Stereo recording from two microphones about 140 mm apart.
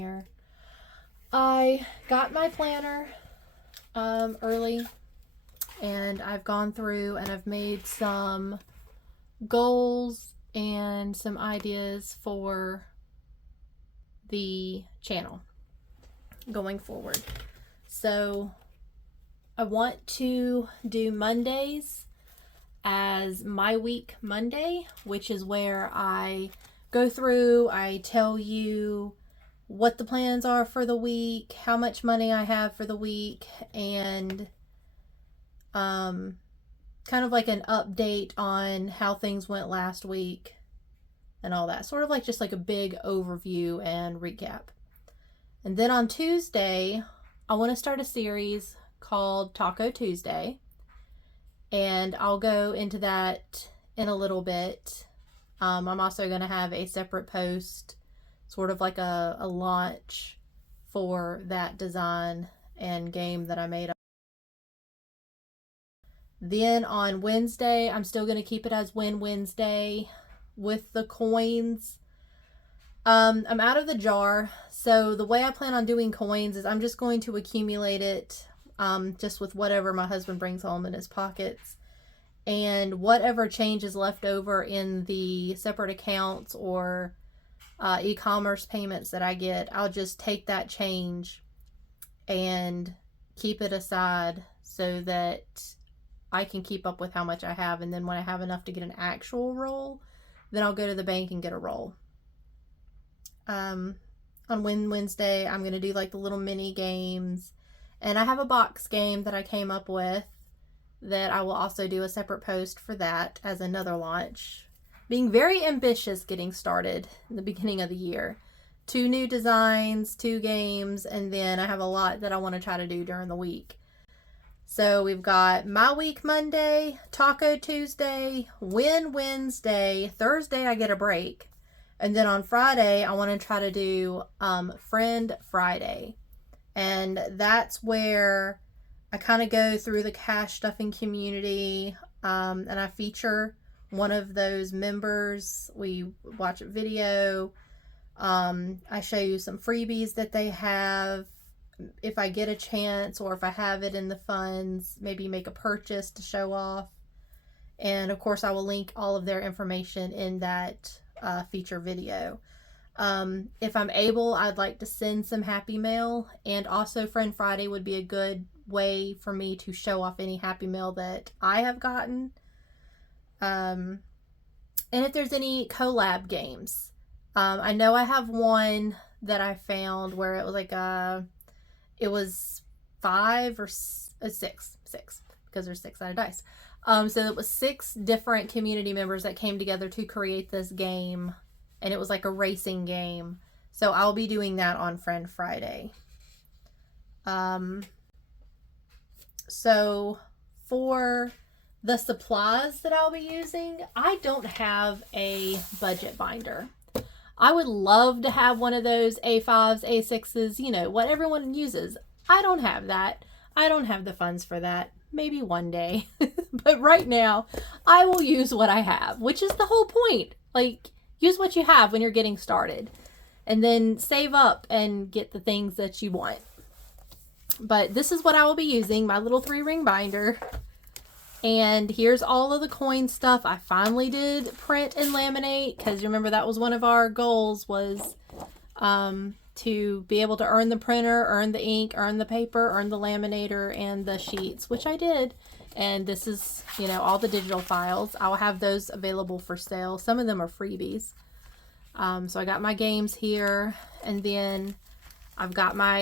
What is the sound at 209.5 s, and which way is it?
Speech, 35° left (ahead or behind).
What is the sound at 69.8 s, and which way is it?
Speech, 35° left (ahead or behind).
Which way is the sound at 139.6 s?
20° left (ahead or behind).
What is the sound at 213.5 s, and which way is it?
Speech, 45° left (ahead or behind).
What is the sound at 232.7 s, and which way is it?
Speech, 35° left (ahead or behind).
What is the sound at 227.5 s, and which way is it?
Speech, 30° left (ahead or behind).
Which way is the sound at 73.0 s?
25° left (ahead or behind).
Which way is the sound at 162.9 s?
20° left (ahead or behind).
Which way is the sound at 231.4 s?
30° left (ahead or behind).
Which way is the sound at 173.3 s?
25° left (ahead or behind).